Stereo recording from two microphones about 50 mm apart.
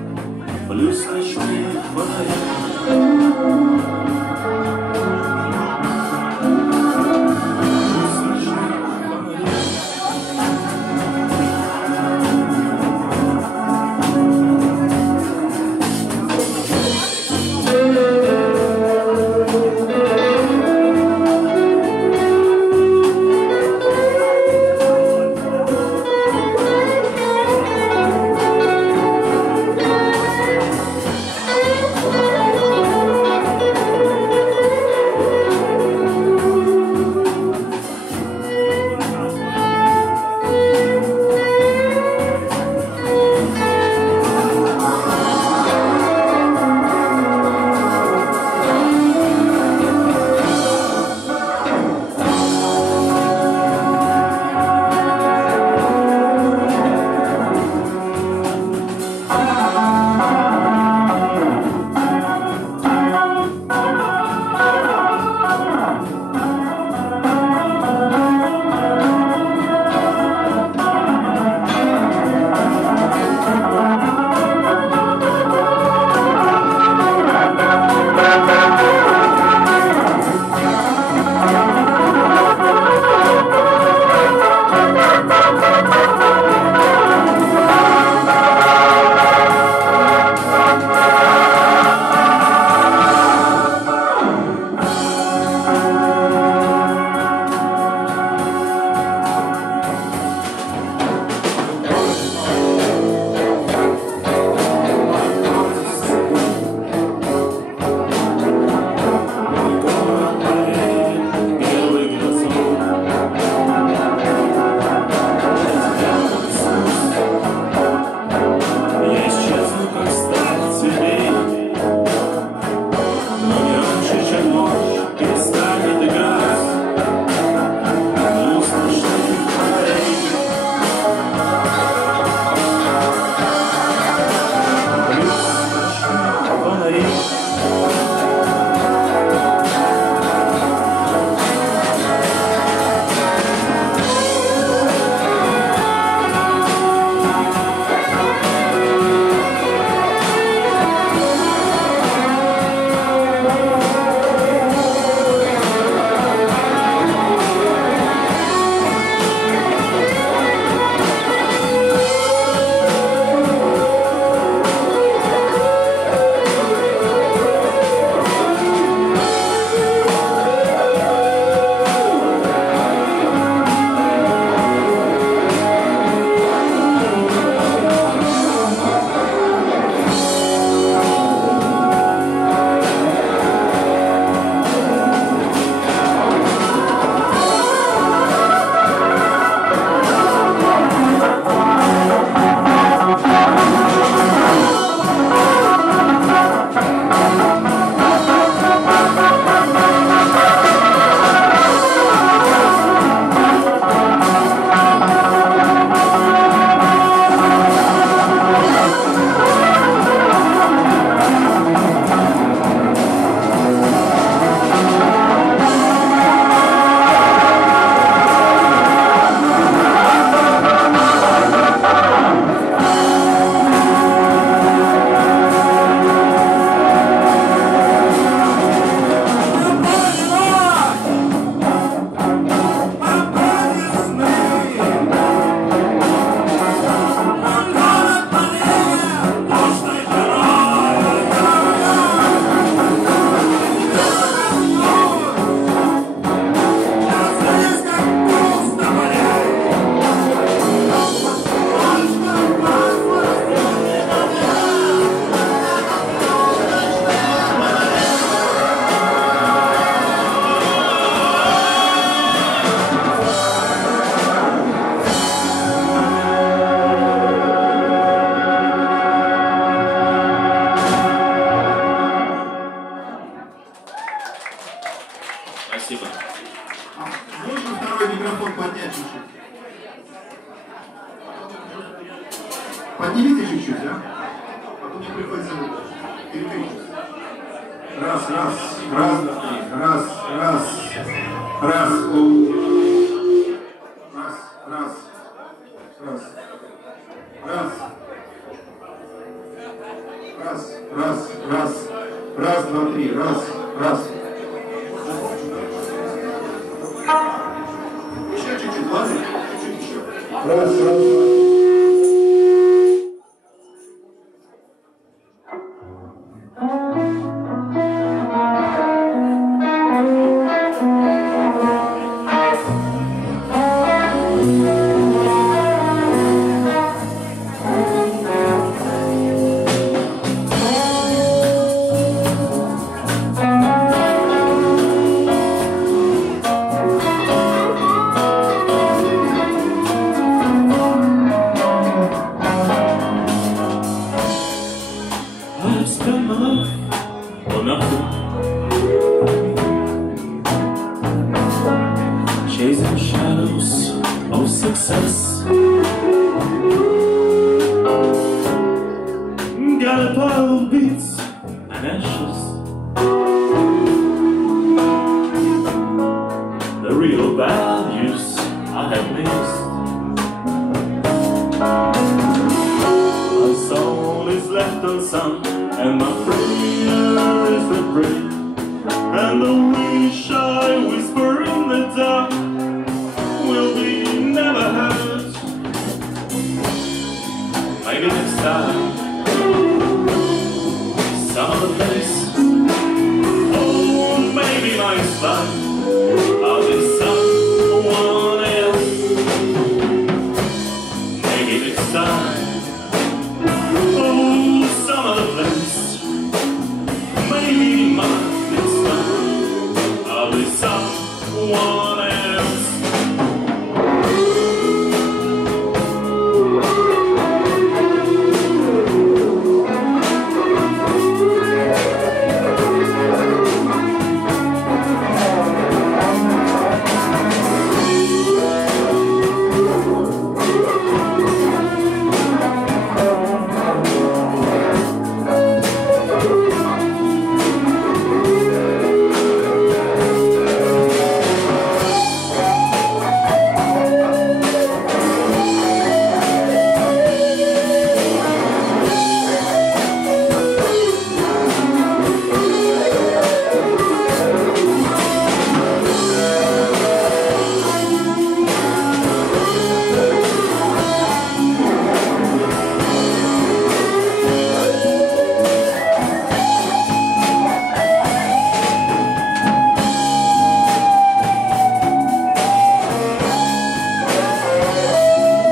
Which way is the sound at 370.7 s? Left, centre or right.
Centre.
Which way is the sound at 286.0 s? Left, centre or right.
Centre.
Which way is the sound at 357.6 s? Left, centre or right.
Centre.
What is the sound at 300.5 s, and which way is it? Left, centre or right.
Music, centre.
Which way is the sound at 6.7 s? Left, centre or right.
Centre.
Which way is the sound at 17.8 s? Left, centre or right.
Centre.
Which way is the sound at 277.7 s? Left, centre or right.
Centre.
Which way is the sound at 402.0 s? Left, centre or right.
Centre.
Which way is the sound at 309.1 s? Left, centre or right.
Centre.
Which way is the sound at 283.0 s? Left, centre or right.
Left.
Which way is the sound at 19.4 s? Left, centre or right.
Centre.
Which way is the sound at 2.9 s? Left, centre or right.
Centre.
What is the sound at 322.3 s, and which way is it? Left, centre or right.
Music, centre.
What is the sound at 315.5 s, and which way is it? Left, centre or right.
Music, centre.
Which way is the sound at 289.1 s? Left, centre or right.
Centre.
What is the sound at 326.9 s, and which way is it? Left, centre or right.
Music, centre.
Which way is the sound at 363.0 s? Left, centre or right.
Centre.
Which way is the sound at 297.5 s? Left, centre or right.
Centre.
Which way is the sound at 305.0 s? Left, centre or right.
Centre.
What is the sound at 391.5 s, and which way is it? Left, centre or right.
Music, centre.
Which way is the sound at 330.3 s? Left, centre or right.
Centre.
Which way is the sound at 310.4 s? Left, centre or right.
Centre.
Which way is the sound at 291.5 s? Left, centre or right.
Left.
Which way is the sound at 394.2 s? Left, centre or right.
Centre.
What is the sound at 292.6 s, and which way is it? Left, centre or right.
Music, centre.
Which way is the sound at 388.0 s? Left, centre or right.
Centre.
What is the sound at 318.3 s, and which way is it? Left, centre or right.
Music, centre.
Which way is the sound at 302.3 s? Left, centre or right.
Centre.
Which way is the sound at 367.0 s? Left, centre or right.
Centre.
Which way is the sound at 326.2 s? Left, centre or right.
Centre.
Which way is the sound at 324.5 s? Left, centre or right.
Centre.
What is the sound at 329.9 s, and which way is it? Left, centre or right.
Music, left.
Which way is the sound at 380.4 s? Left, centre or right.
Centre.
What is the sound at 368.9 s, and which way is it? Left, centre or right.
Music, centre.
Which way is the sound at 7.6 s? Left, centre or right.
Centre.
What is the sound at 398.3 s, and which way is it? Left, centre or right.
Music, centre.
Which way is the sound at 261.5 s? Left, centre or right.
Centre.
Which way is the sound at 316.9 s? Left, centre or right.
Centre.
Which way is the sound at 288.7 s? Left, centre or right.
Left.